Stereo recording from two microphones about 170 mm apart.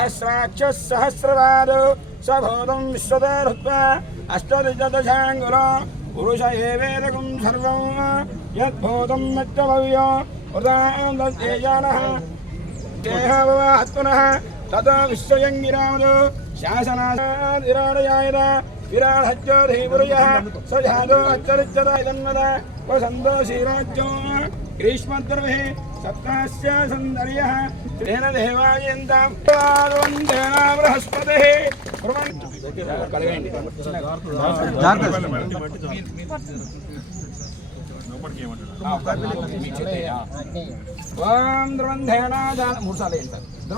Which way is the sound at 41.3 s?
35° right (ahead or behind).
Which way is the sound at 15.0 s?
35° right (ahead or behind).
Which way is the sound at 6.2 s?
45° right (ahead or behind).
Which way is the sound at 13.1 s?
25° right (ahead or behind).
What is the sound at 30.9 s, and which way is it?
Speech, 75° right (ahead or behind).